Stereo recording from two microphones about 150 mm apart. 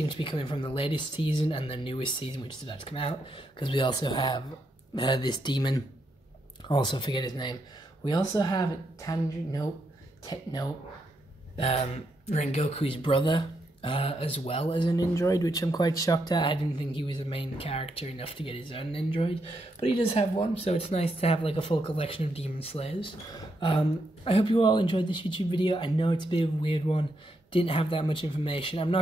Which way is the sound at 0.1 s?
35° left (ahead or behind).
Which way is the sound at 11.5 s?
45° left (ahead or behind).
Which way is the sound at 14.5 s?
35° left (ahead or behind).